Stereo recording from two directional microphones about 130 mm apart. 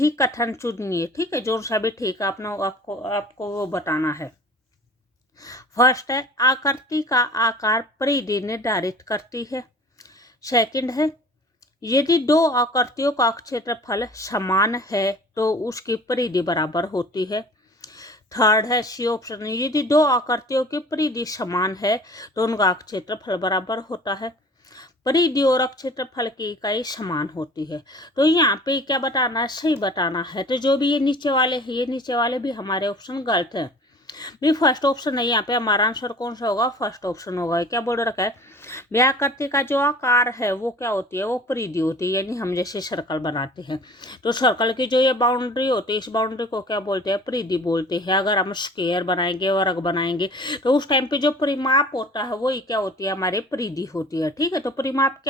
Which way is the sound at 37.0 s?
25° left (ahead or behind).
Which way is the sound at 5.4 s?
25° left (ahead or behind).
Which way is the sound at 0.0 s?
25° left (ahead or behind).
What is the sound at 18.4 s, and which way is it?
A woman's voice, 25° left (ahead or behind).